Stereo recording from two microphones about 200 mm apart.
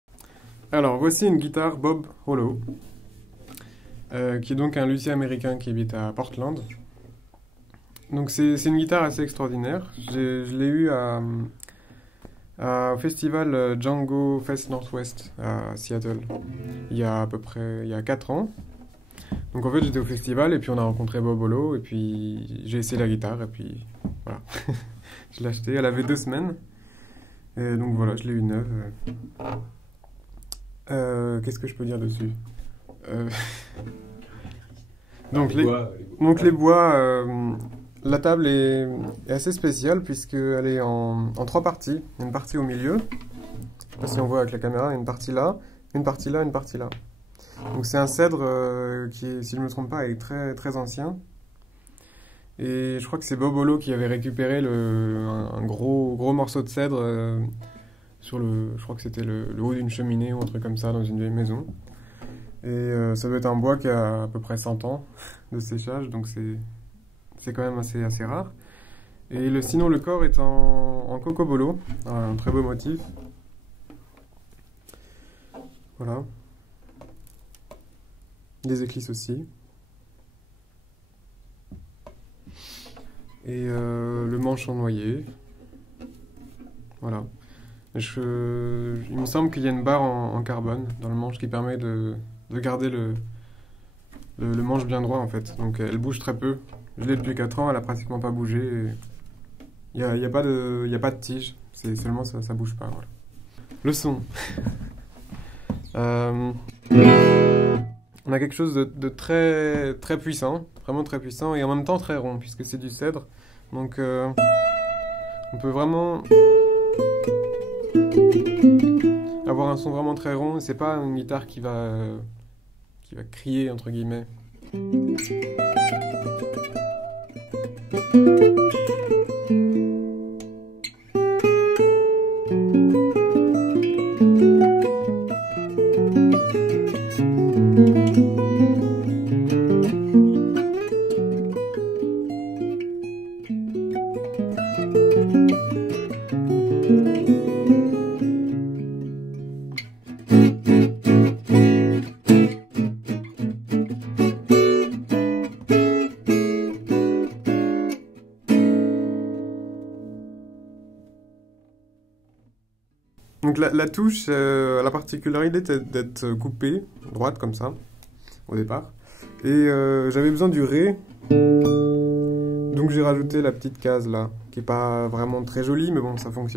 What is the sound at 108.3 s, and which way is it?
Speech, 10° right (ahead or behind).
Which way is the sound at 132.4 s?
35° right (ahead or behind).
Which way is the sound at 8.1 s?
5° right (ahead or behind).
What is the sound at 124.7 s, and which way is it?
Music, 30° right (ahead or behind).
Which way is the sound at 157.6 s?
45° right (ahead or behind).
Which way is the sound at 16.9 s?
Centre (ahead or behind).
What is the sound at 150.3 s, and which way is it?
Music, 30° right (ahead or behind).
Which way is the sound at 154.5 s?
30° right (ahead or behind).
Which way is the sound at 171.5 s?
40° right (ahead or behind).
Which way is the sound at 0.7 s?
5° right (ahead or behind).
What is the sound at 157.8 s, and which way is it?
Guitar, 35° right (ahead or behind).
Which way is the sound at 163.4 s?
15° right (ahead or behind).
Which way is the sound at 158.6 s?
50° right (ahead or behind).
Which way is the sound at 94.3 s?
5° right (ahead or behind).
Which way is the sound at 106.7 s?
35° right (ahead or behind).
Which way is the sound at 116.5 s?
35° right (ahead or behind).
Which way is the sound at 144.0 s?
35° right (ahead or behind).